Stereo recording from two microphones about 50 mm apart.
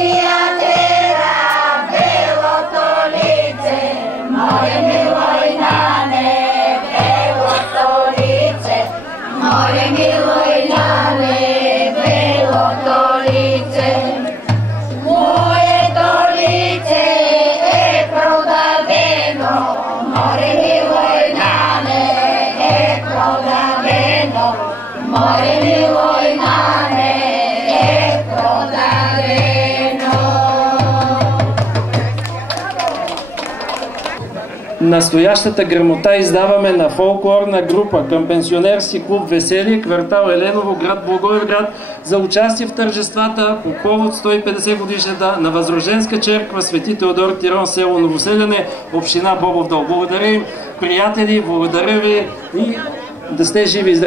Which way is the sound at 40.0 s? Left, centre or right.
Left.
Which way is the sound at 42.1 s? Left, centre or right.
Left.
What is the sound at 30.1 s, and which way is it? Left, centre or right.
Music, left.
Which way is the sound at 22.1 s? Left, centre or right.
Left.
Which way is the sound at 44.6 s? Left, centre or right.
Left.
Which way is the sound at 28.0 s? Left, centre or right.
Left.